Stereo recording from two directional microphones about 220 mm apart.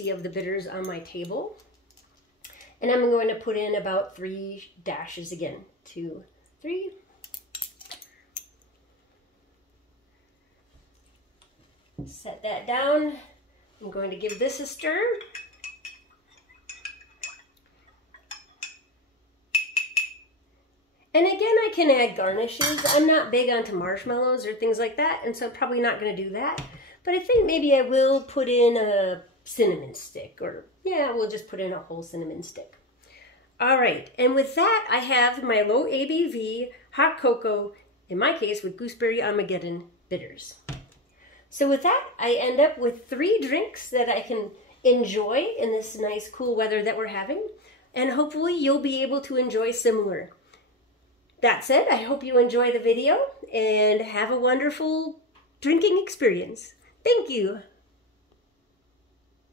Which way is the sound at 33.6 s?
50° left (ahead or behind).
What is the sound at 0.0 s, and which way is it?
Speech, 45° left (ahead or behind).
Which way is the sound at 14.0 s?
50° left (ahead or behind).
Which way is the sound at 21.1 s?
45° left (ahead or behind).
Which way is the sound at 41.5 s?
35° left (ahead or behind).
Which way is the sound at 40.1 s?
40° left (ahead or behind).